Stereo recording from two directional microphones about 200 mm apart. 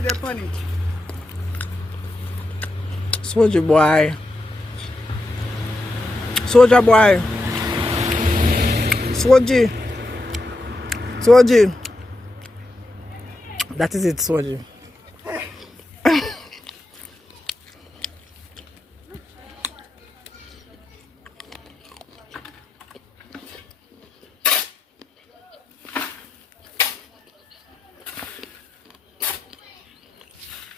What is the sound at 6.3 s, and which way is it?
Speech, 5° left (ahead or behind).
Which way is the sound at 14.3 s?
20° right (ahead or behind).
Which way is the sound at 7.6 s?
20° right (ahead or behind).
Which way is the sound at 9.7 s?
55° right (ahead or behind).